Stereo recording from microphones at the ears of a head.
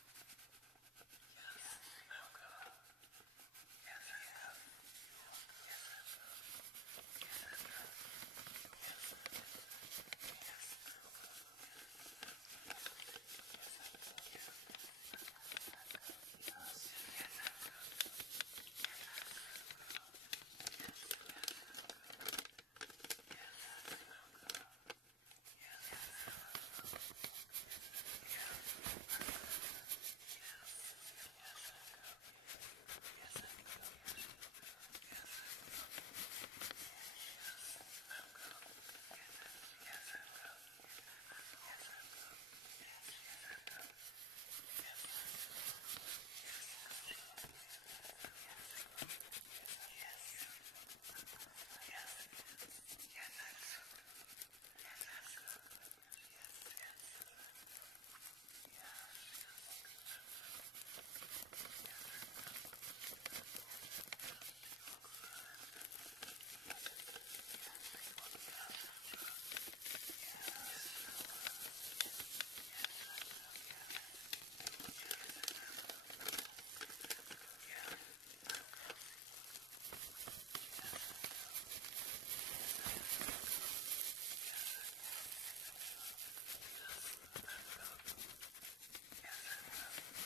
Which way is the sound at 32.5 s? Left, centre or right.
Left.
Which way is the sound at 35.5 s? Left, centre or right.
Left.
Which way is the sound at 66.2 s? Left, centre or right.
Centre.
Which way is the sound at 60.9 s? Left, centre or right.
Right.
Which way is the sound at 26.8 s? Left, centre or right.
Right.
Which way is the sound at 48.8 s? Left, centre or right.
Left.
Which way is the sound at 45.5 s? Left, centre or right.
Right.